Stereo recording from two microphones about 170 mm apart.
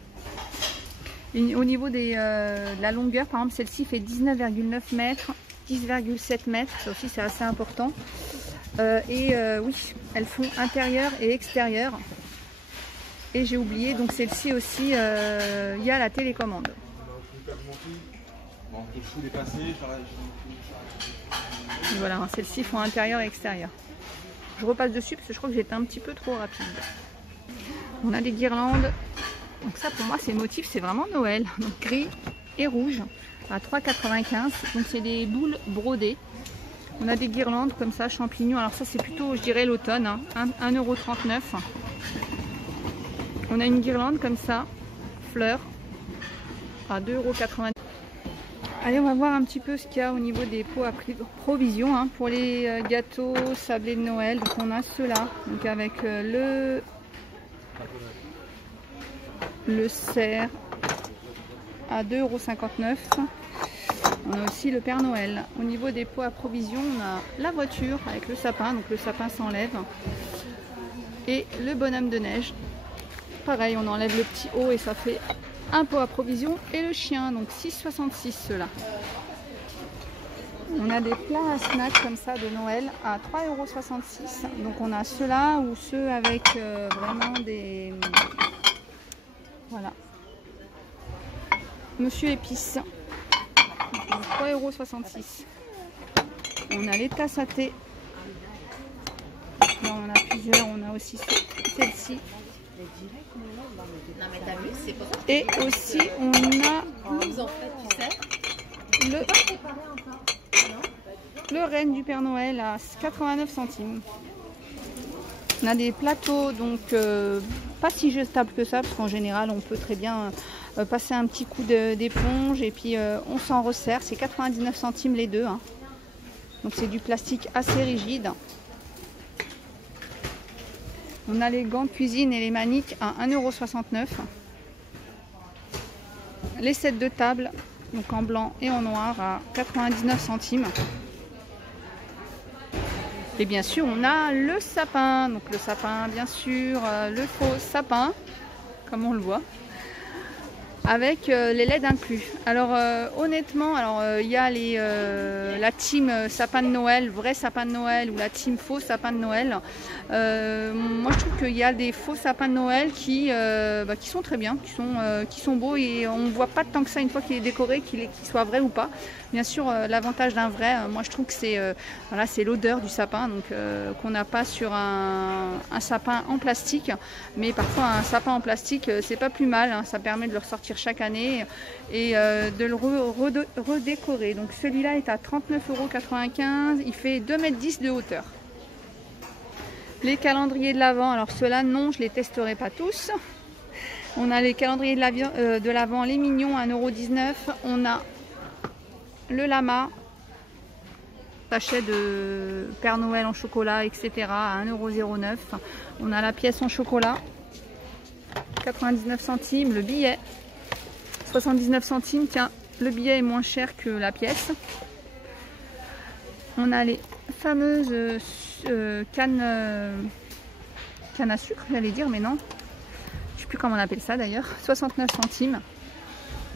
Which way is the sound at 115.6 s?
5° left (ahead or behind).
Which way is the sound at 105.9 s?
15° right (ahead or behind).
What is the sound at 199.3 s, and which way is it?
Speech, centre (ahead or behind).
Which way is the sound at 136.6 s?
Centre (ahead or behind).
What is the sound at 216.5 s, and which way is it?
Speech, 15° right (ahead or behind).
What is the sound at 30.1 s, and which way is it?
Speech, 10° right (ahead or behind).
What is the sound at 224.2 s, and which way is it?
Speech, 20° right (ahead or behind).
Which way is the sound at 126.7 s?
5° right (ahead or behind).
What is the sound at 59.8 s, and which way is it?
Speech, 5° right (ahead or behind).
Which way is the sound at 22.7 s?
10° right (ahead or behind).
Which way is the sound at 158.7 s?
5° right (ahead or behind).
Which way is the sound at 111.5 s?
Centre (ahead or behind).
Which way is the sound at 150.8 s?
Centre (ahead or behind).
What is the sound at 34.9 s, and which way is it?
Speech, 25° right (ahead or behind).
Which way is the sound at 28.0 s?
5° right (ahead or behind).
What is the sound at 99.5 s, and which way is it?
Clink, 10° right (ahead or behind).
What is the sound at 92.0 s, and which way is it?
Speech, centre (ahead or behind).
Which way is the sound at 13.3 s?
20° right (ahead or behind).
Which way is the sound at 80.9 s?
10° right (ahead or behind).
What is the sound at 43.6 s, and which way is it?
Speech, 10° right (ahead or behind).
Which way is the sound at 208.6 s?
15° right (ahead or behind).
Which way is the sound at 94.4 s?
Centre (ahead or behind).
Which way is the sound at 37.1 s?
15° right (ahead or behind).